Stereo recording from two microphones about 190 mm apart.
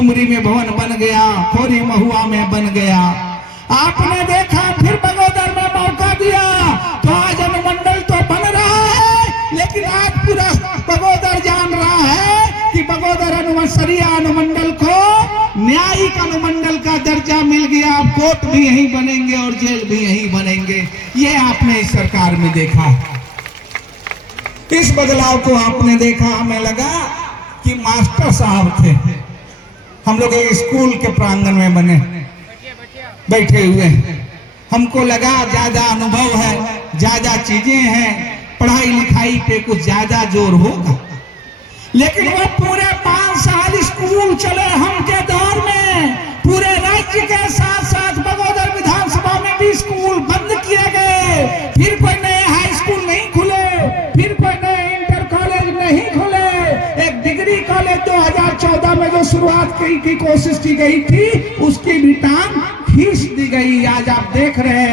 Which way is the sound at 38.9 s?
40° left (ahead or behind).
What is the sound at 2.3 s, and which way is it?
A man's voice, 45° left (ahead or behind).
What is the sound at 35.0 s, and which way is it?
Speech, 20° left (ahead or behind).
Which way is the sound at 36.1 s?
45° left (ahead or behind).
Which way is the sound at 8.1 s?
25° left (ahead or behind).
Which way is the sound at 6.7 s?
25° left (ahead or behind).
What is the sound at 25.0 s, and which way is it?
A man's voice, 50° left (ahead or behind).